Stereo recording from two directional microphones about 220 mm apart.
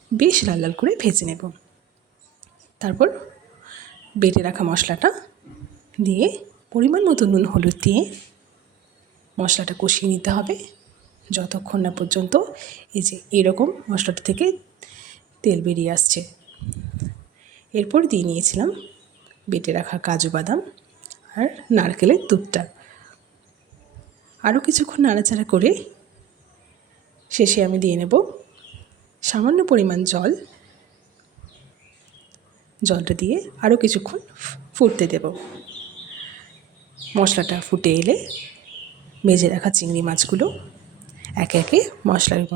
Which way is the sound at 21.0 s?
30° right (ahead or behind).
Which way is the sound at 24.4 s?
35° right (ahead or behind).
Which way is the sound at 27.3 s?
35° right (ahead or behind).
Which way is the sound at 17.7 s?
35° right (ahead or behind).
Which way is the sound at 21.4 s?
35° right (ahead or behind).